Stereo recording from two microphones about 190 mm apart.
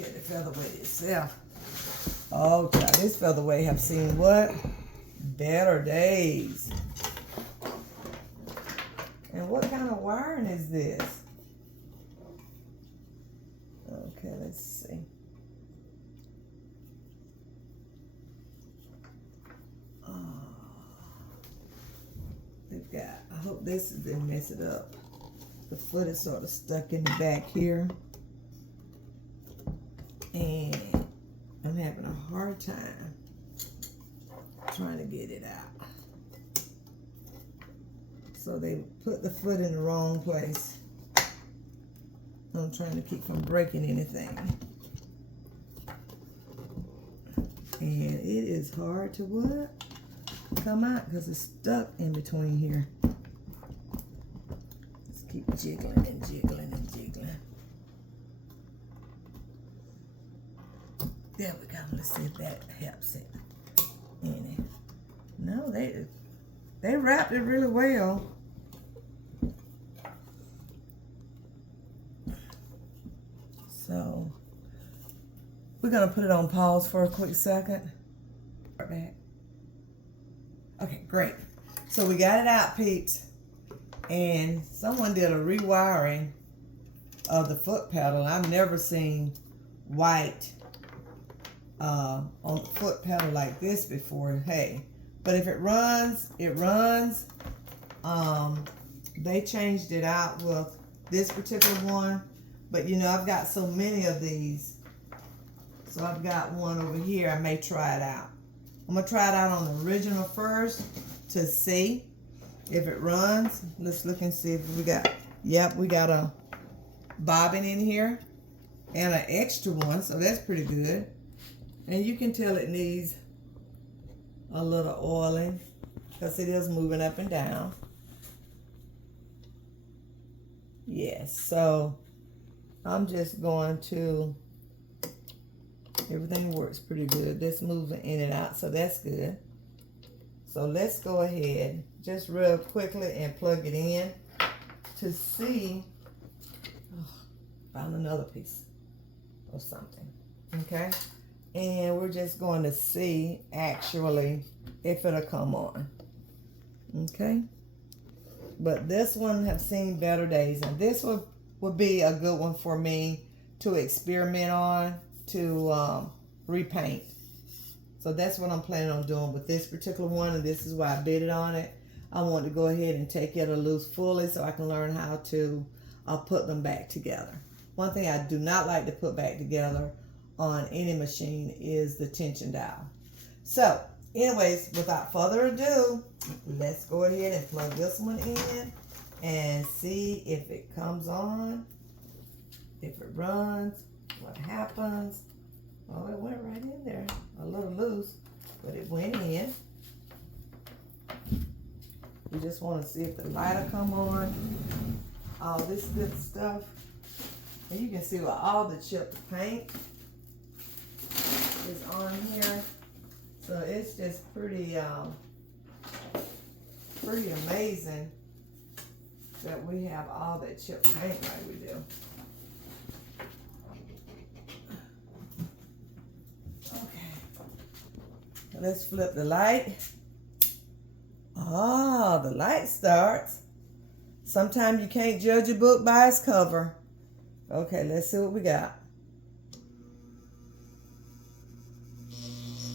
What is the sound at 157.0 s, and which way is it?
Speech, 50° right (ahead or behind).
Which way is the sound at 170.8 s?
30° right (ahead or behind).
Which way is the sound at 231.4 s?
30° right (ahead or behind).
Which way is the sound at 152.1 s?
35° right (ahead or behind).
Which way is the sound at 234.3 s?
30° right (ahead or behind).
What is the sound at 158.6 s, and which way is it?
Speech, 45° right (ahead or behind).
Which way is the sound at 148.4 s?
10° left (ahead or behind).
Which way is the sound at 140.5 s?
35° right (ahead or behind).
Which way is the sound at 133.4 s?
35° right (ahead or behind).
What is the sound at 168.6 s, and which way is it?
Speech, 35° right (ahead or behind).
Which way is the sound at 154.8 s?
35° right (ahead or behind).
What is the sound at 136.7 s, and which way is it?
Speech, 35° right (ahead or behind).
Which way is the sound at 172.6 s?
30° right (ahead or behind).